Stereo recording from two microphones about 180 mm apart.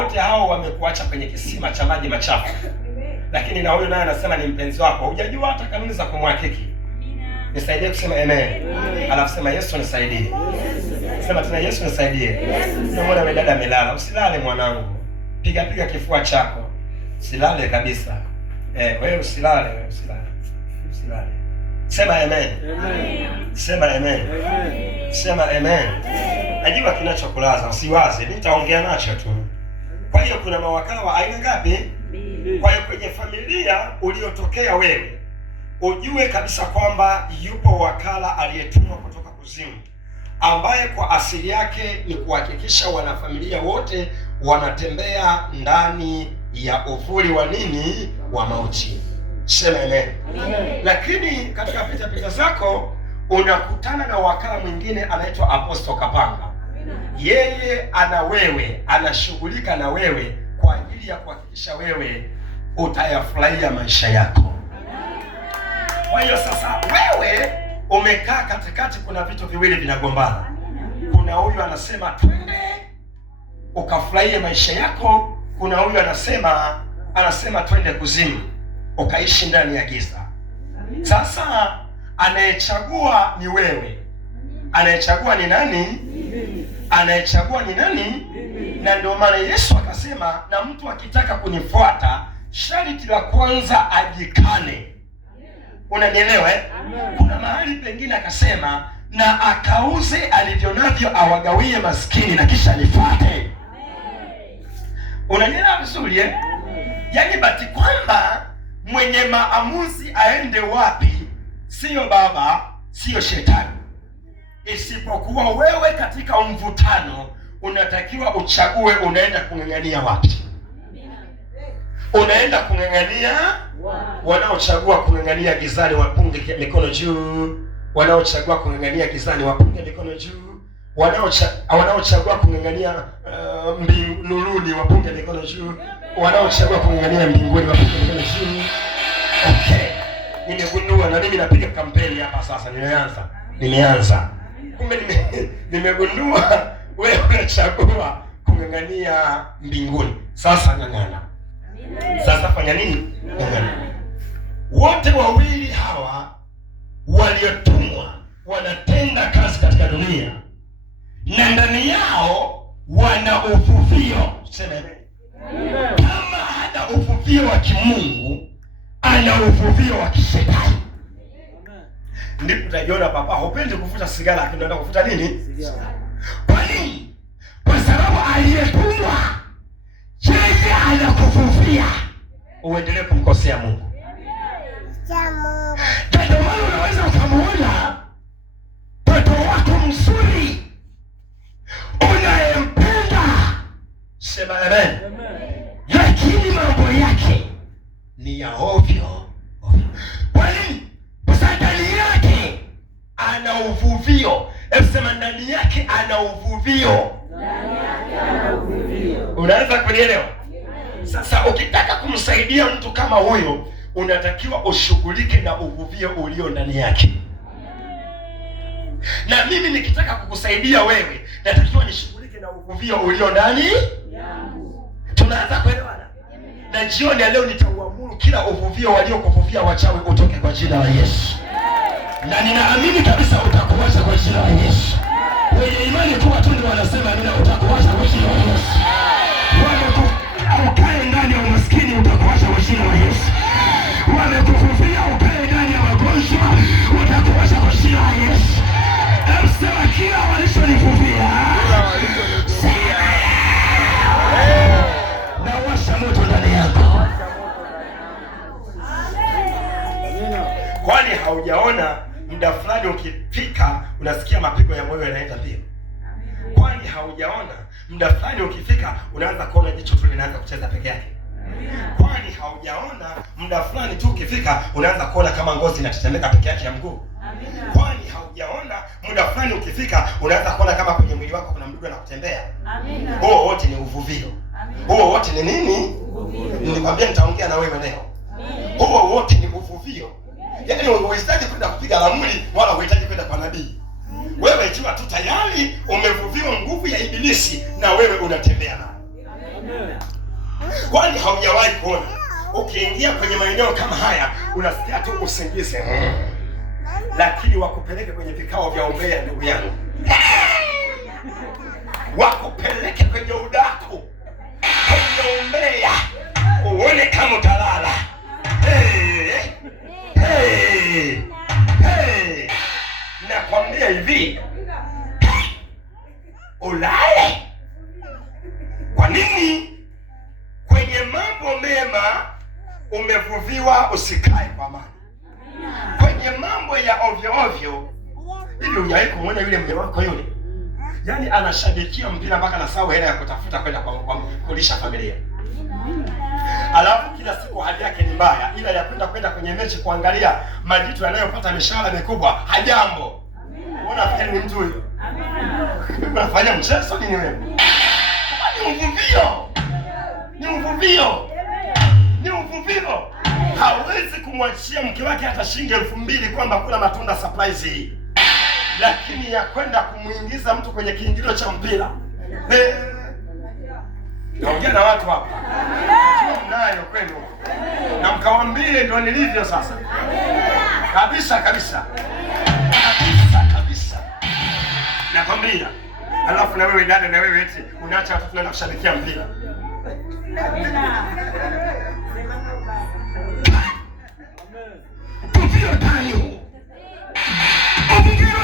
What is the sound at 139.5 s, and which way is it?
Speech, 30° right (ahead or behind).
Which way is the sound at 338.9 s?
30° right (ahead or behind).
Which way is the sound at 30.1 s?
40° right (ahead or behind).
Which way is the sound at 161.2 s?
35° right (ahead or behind).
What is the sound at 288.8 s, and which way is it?
Speech, 35° right (ahead or behind).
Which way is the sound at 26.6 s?
40° right (ahead or behind).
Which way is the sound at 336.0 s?
30° right (ahead or behind).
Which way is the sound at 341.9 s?
30° right (ahead or behind).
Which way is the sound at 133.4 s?
30° right (ahead or behind).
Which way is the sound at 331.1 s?
35° right (ahead or behind).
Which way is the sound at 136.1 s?
30° right (ahead or behind).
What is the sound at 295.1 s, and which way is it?
Speech, 40° right (ahead or behind).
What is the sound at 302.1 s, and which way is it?
Music, 40° left (ahead or behind).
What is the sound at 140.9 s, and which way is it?
Speech, 30° right (ahead or behind).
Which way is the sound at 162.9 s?
35° right (ahead or behind).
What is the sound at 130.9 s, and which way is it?
Speech, 30° right (ahead or behind).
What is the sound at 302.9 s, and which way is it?
Speech, 35° right (ahead or behind).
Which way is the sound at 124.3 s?
30° right (ahead or behind).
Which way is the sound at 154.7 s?
35° right (ahead or behind).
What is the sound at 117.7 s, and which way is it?
Music, 30° right (ahead or behind).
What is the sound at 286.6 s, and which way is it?
Speech, 35° right (ahead or behind).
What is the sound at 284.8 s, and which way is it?
Speech, 25° right (ahead or behind).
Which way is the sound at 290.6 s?
35° right (ahead or behind).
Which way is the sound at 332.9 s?
35° right (ahead or behind).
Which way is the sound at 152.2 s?
30° right (ahead or behind).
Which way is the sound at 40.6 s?
40° right (ahead or behind).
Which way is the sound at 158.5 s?
35° right (ahead or behind).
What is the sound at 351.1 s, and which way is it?
Speech, 25° right (ahead or behind).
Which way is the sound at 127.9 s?
30° right (ahead or behind).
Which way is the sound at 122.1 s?
25° right (ahead or behind).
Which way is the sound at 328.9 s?
35° right (ahead or behind).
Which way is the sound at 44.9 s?
40° right (ahead or behind).